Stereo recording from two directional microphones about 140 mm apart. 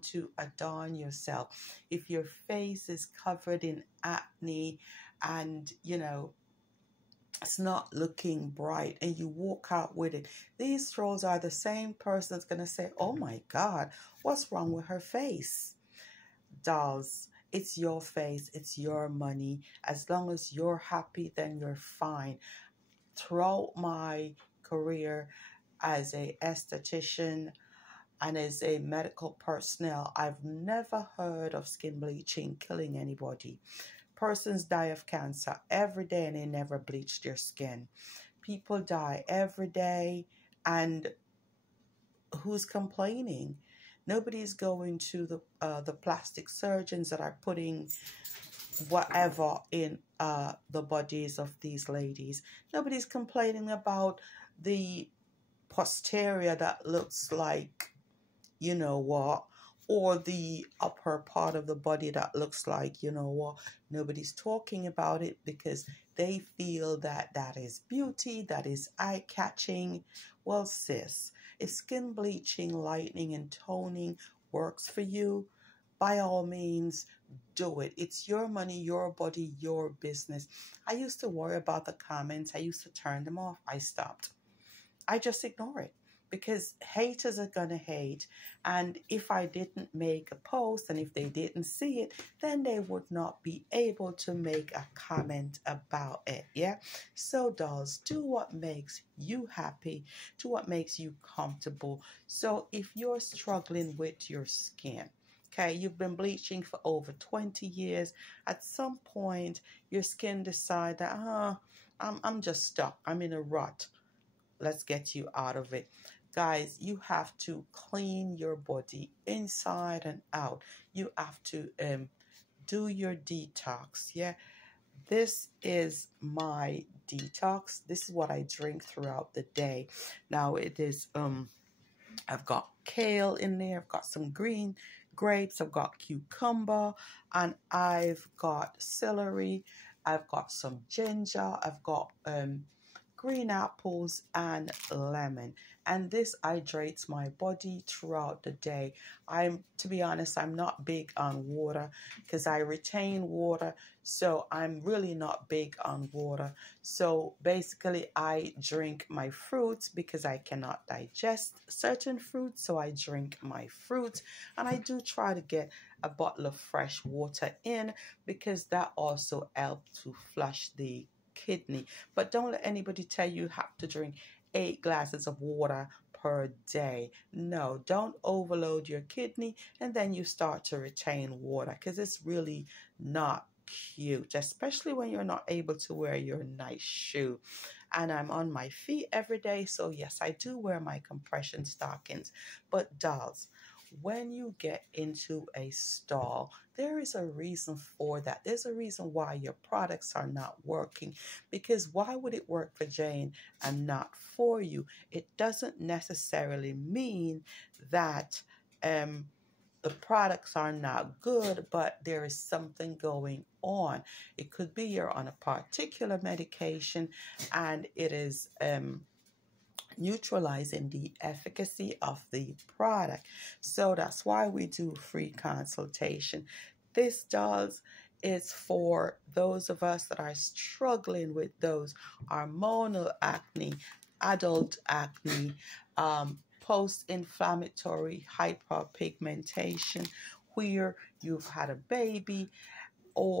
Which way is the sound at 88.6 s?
15° right (ahead or behind).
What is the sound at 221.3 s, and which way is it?
Speech, 10° right (ahead or behind).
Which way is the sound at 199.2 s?
15° right (ahead or behind).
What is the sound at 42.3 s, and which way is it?
Speech, 15° right (ahead or behind).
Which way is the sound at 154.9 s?
15° right (ahead or behind).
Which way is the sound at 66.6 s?
20° right (ahead or behind).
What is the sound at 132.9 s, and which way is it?
Speech, 10° right (ahead or behind).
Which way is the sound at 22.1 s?
15° right (ahead or behind).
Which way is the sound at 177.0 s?
15° right (ahead or behind).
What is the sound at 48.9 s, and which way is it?
Speech, 15° right (ahead or behind).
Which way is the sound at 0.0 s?
15° right (ahead or behind).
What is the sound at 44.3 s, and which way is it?
Speech, 15° right (ahead or behind).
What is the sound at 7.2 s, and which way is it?
Speech, 15° right (ahead or behind).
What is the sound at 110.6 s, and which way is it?
Speech, 10° right (ahead or behind).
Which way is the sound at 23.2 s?
15° right (ahead or behind).